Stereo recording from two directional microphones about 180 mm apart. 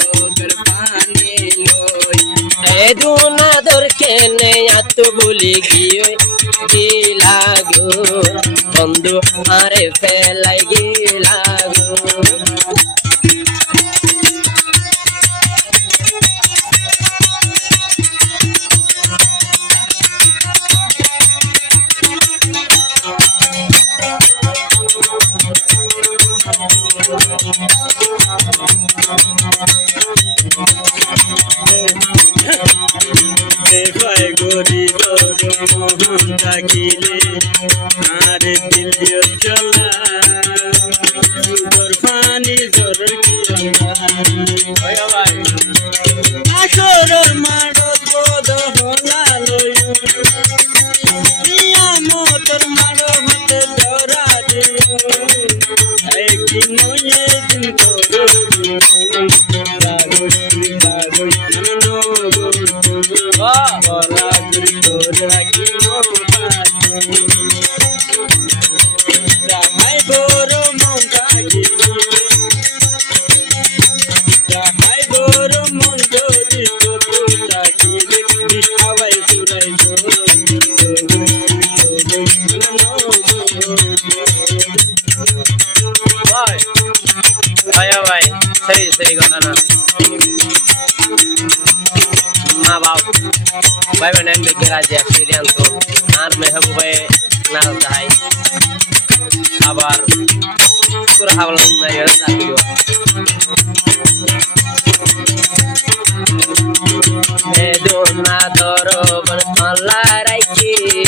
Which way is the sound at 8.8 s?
35° left (ahead or behind).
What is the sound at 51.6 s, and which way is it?
Music, 35° left (ahead or behind).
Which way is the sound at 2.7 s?
30° left (ahead or behind).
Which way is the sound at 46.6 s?
40° left (ahead or behind).